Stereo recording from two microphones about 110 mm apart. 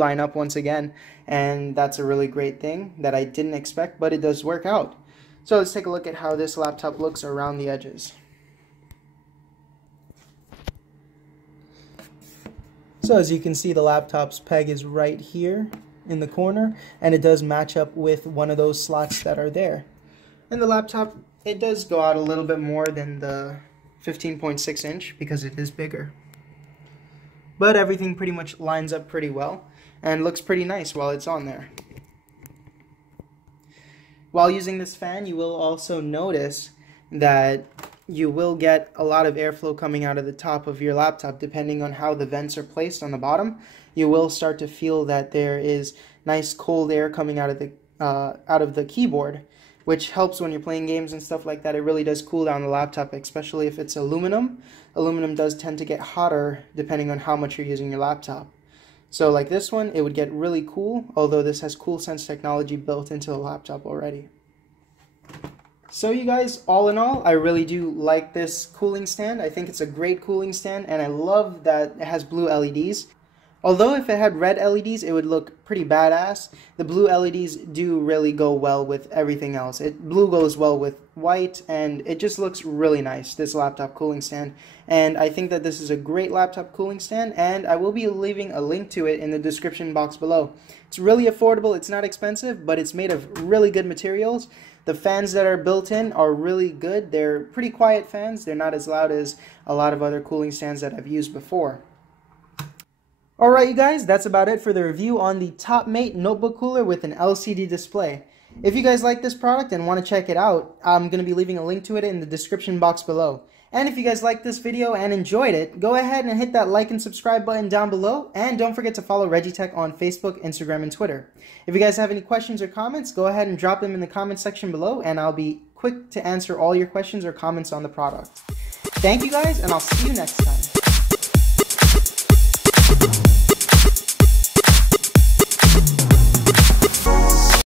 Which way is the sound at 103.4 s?
30° right (ahead or behind).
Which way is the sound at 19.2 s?
85° right.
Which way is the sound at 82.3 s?
10° left (ahead or behind).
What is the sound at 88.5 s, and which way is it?
Speech, 20° left (ahead or behind).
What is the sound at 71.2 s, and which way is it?
Speech, 30° left (ahead or behind).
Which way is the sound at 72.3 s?
30° right (ahead or behind).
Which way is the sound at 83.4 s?
20° right (ahead or behind).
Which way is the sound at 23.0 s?
35° right (ahead or behind).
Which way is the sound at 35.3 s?
80° left.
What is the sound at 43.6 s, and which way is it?
Speech, 45° right (ahead or behind).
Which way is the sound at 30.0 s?
20° right (ahead or behind).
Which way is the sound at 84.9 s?
55° right (ahead or behind).